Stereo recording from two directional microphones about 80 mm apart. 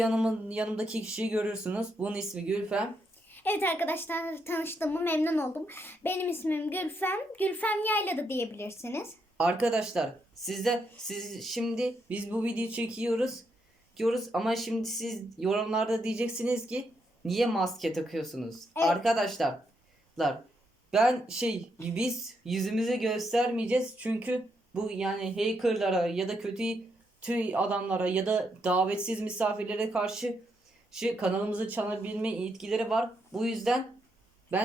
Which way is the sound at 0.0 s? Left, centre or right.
Centre.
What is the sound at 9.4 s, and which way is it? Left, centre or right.
Speech, centre.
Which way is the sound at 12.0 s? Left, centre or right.
Centre.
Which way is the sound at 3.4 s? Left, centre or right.
Left.